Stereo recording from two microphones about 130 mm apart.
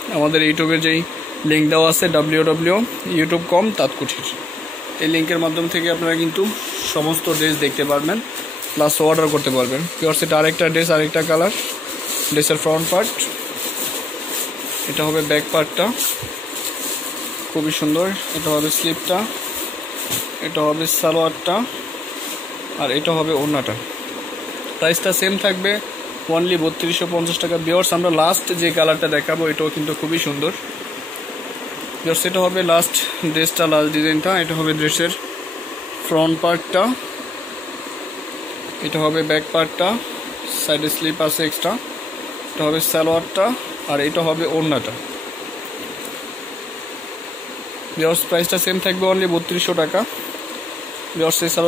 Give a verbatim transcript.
আমাদের ইউটিউবে যেই লিঙ্ক দেওয়া আছে W W W YouTube dot com তাঁতকুঠির, এই লিঙ্কের মাধ্যম থেকে আপনারা কিন্তু সমস্ত ড্রেস দেখতে পারবেন প্লাস অর্ডার করতে পারবেন। ভিউয়ার্স, এটা আরেকটা ড্রেস, আরেকটা কালার, ড্রেসের ফ্রন্ট পার্ট, এটা হবে ব্যাক পার্টটা, খুবই সুন্দর। এটা হবে স্লিপটা, এটা হবে সালোয়ারটা, আর এটা হবে ওড়নাটা। প্রাইসটা সেম থাকবে, অনলি বত্রিশশো পঞ্চাশ টাকা। ভিউয়ার্স, আমরা লাস্ট যে কালারটা দেখাবো এটাও কিন্তু খুবই সুন্দর। ভিউয়ার্স, এটা হবে লাস্ট ড্রেসটা, লাস্ট ডিজাইনটা। এটা হবে ড্রেসের ফ্রন্ট পার্টটা, এটা হবে ব্যাক পার্টটা, সাইডে স্লিপ আছে এক্সট্রা, এটা হবে সালোয়ারটা, আর এটা হবে ওড়নাটা। ভিউয়ার্স, প্রাইসটা সেম থাকবে, অনলি বত্রিশশো টাকা। ভিউয়ার্স,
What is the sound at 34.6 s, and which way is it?
Speech, centre (ahead or behind).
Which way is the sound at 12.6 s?
10° left (ahead or behind).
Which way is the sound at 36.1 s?
5° left (ahead or behind).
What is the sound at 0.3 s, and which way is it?
Speech, 5° right (ahead or behind).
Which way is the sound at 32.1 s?
Centre (ahead or behind).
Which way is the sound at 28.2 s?
15° right (ahead or behind).